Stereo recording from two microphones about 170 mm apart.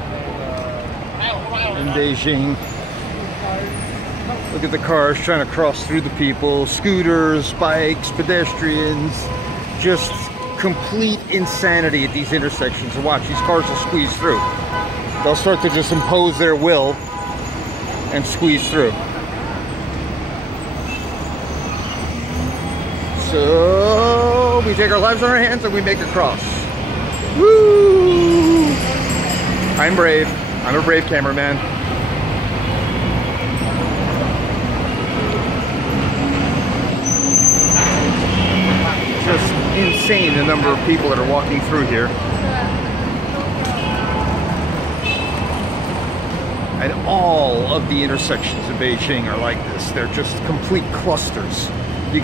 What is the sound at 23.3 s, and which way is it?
Speech, 20° right (ahead or behind).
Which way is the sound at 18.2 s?
15° right (ahead or behind).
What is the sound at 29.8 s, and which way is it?
Speech, 10° right (ahead or behind).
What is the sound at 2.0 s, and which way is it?
Speech, 25° right (ahead or behind).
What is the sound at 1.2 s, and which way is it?
Vehicle, 35° right (ahead or behind).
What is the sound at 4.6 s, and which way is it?
Speech, 15° right (ahead or behind).